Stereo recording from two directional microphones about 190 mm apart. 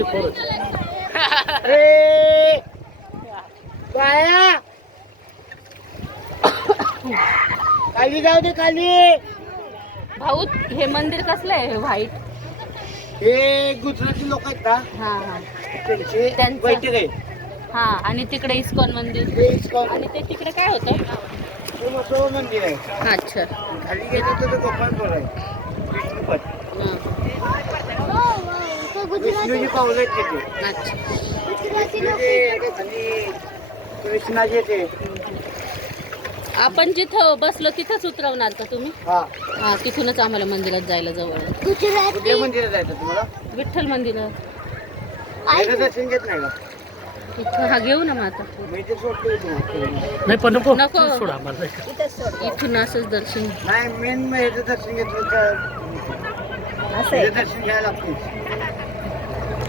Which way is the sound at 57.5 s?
70° right (ahead or behind).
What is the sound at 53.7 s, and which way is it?
Speech, 65° right (ahead or behind).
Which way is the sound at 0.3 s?
60° right (ahead or behind).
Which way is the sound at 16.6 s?
35° left (ahead or behind).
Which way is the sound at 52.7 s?
55° left (ahead or behind).